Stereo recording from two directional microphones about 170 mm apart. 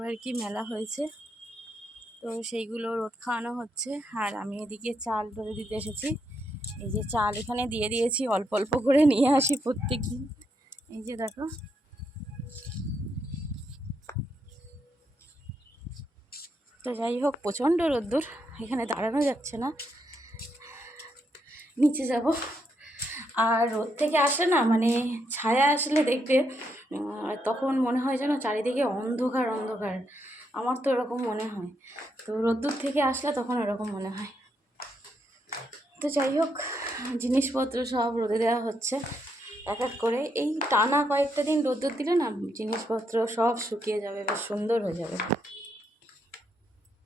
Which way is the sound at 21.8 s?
15° right (ahead or behind).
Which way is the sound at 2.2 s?
Centre (ahead or behind).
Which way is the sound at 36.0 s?
15° right (ahead or behind).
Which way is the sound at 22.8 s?
10° right (ahead or behind).